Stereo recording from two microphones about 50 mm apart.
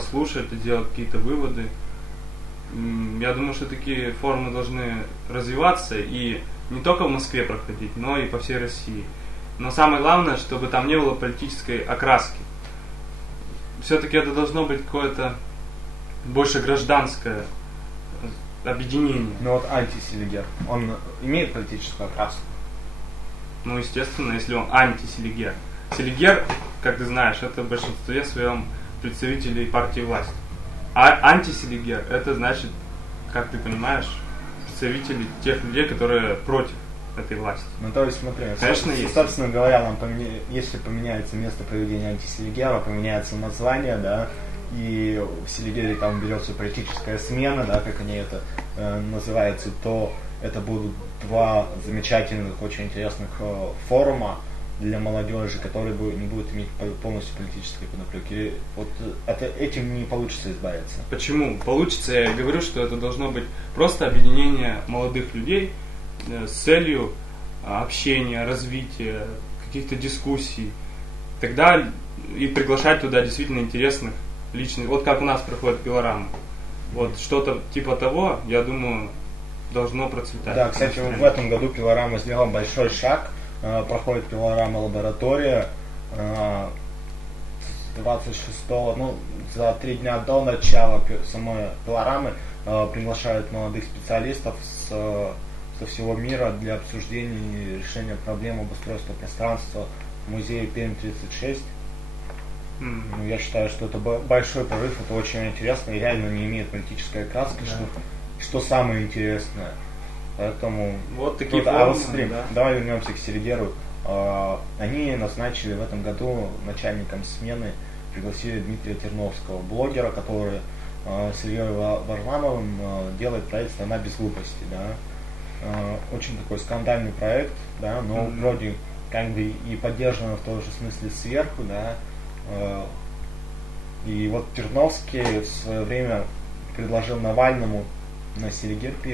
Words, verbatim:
слушать и делать какие-то выводы. Я думаю, что такие форумы должны развиваться и не только в Москве проходить, но и по всей России. Но самое главное, чтобы там не было политической окраски. Все-таки это должно быть какое-то больше гражданское объединение. Ну вот антиселигер, он имеет политическую окраску? Ну, естественно, если он антиселигер. Селигер, как ты знаешь, это в большинстве своем представителей партии власти. А антиселигер, это значит, как ты понимаешь, представители тех людей, которые против этой власти. Ну, то есть, например, конечно, есть. Собственно говоря, нам поменя... если поменяется место проведения антиселигера, поменяется название, да, и в Селигере там берется политическая смена, да, как они это э, называются, то это будут два замечательных, очень интересных э, форума для молодежи, которые не будут иметь полностью политической подоплеки. Вот от этим не получится избавиться. Почему? Получится, я говорю, что это должно быть просто объединение молодых людей э, с целью общения, развития, каких-то дискуссий. Тогда и приглашать туда действительно интересных личных. Вот как у нас проходит пилорама. Вот что-то типа того, я думаю, должно процветать. Да, кстати, в этом году пилорама сделала большой шаг. Проходит пилорама лаборатория двадцать шестого, ну, за три дня до начала самой пилорамы приглашают молодых специалистов с, со всего мира для обсуждения и решения проблем обустройства пространства в музее Пермь тридцать шесть. Mm. Ну, я считаю, что это большой прорыв, это очень интересно и реально не имеет политической окраски, yeah. что, что самое интересное. Поэтому вот такие формы, а вот смотри, да. Давай вернемся к Селигеру. А, они назначили в этом году начальником смены, пригласили Дмитрия Терновского, блогера, который а, с Ильей Варламовым а, делает проект «Страна без глупости». Да? А, очень такой скандальный проект, да, но mm-hmm. вроде как бы и поддержано в том же смысле сверху, да. А, и вот Терновский в свое время предложил Навальному на Селигер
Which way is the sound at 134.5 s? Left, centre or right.
Left.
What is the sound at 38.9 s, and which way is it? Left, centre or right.
Speech, left.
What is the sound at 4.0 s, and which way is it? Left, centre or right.
Speech, centre.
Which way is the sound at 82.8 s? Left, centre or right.
Centre.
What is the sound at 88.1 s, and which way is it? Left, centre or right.
Speech, left.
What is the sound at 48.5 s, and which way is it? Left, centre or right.
Speech, centre.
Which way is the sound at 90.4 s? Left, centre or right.
Left.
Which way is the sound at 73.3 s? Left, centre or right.
Centre.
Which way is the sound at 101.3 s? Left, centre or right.
Left.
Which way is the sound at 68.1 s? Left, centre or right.
Centre.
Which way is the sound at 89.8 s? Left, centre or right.
Centre.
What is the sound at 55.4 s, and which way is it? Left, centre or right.
Speech, left.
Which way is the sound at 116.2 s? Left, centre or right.
Centre.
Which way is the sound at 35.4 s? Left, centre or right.
Centre.